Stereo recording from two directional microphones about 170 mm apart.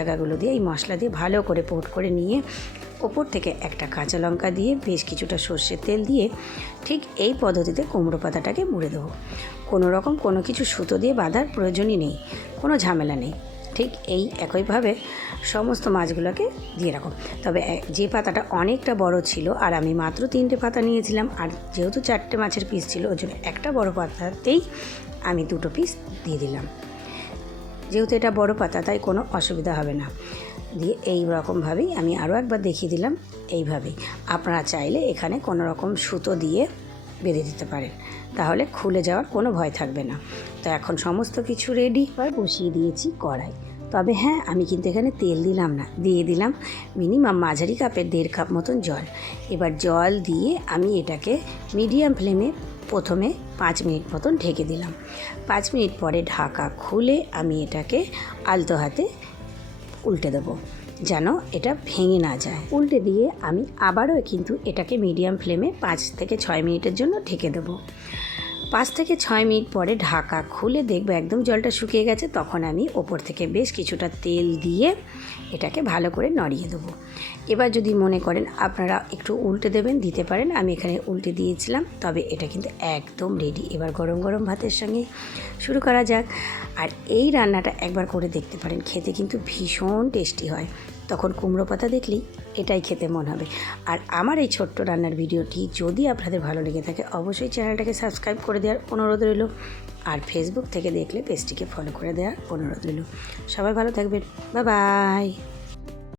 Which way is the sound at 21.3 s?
15° left (ahead or behind).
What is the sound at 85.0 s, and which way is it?
Speech, 15° left (ahead or behind).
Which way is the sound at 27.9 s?
15° left (ahead or behind).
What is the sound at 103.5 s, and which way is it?
Speech, 20° left (ahead or behind).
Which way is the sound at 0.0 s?
15° left (ahead or behind).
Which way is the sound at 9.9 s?
20° left (ahead or behind).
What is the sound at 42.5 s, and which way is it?
A woman's voice, 20° left (ahead or behind).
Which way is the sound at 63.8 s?
20° left (ahead or behind).